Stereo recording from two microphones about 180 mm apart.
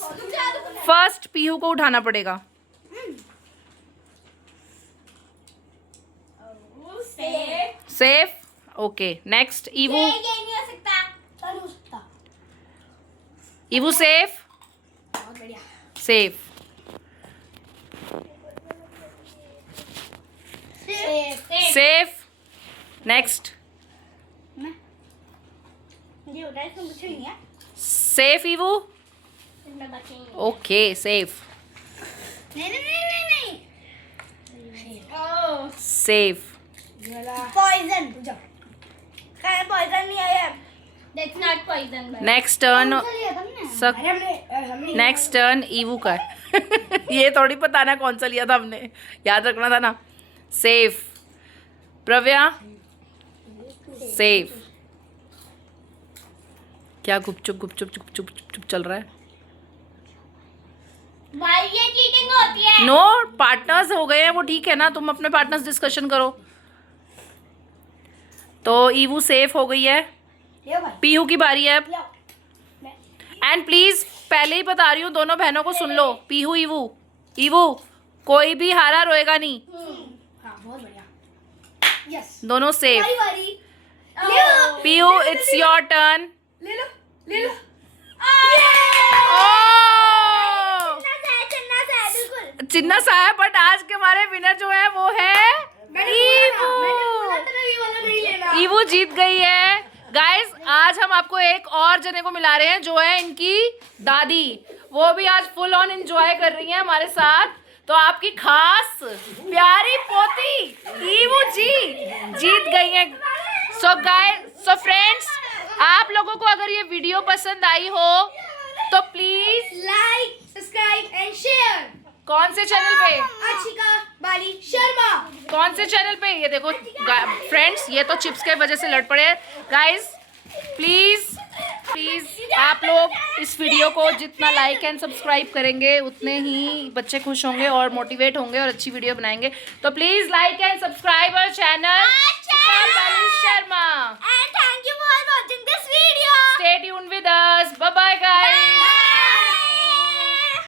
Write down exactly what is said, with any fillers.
First Pihu को उठाना पड़ेगा। सेफ। Okay next Yiwu. ये नहीं हो सकता। Yiwu safe. बहुत बढ़िया safe. Safe. Next safe Yiwu. Okay safe. नहीं नहीं नहीं नहीं ओह सेफ। पॉइजन। क्या पॉइजन नहीं आया? That's not poison. Next turn. Next turn Yiwu का। ये थोड़ी पता ना कौन सा लिया था हमने, याद रखना था ना। सेफ। प्रव्या सेफ। क्या गुपचुप गुपचुप गुपचुप गुपचुप चल रहा है भाई? ये चीटिंग होती है। नो पार्टनर्स हो गए हैं वो, ठीक है ना, तुम अपने पार्टनर्स डिस्कशन करो। तो ईवू सेफ हो गई है। पीहू की बारी है। एंड प्लीज पहले ही बता रही हूँ, दोनों बहनों को सुन लो। पीहू ईवू, ईवू कोई भी हारा रोएगा नहीं। हाँ, बहुत बढ़िया। यस दोनों safe. Pihu it's your turn. ले लो ले लो। चिन्ना सा है बट आज के हमारे विनर जो है वो है ईवू। ईवू जीत गई है। गाइस आज हम आपको एक और जने को मिला रहे हैं जो है इनकी दादी। वो भी आज फुल ऑन एंजॉय कर रही है हमारे साथ। तो आपकी खास प्यारी पोती ईवू जी जीत गई है। सो गाइस सो फ्रेंड्स, आप लोगों को अगर ये वीडियो पसंद आई हो तो please like subscribe and share. कौन से चैनल पे? अर्चिका बाली शर्मा। कौन से चैनल पे? ये देखो फ्रेंड्स, ये तो चिप्स के वजह से लड़ पड़े। गाइस प्लीज प्लीज आप लोग इस वीडियो को जितना लाइक एंड सब्सक्राइब करेंगे उतने ही बच्चे खुश होंगे और मोटिवेट होंगे और अच्छी वीडियो बनाएंगे। तो please like and subscribe our channel Bali Sharma. And thank you for watching this video. Stay tuned with us. Bye bye guys.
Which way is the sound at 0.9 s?
10° left (ahead or behind).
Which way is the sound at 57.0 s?
5° left (ahead or behind).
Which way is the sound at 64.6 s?
10° left (ahead or behind).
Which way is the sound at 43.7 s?
Centre (ahead or behind).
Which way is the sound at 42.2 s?
Centre (ahead or behind).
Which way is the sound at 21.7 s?
Centre (ahead or behind).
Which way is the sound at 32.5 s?
40° left (ahead or behind).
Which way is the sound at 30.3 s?
5° left (ahead or behind).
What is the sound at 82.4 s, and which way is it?
A woman's voice, centre (ahead or behind).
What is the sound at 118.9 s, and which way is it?
A woman's voice, 10° right (ahead or behind).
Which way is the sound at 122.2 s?
15° right (ahead or behind).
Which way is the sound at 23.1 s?
Centre (ahead or behind).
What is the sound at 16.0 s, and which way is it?
A woman's voice, 5° left (ahead or behind).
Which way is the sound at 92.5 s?
5° right (ahead or behind).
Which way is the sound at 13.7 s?
Centre (ahead or behind).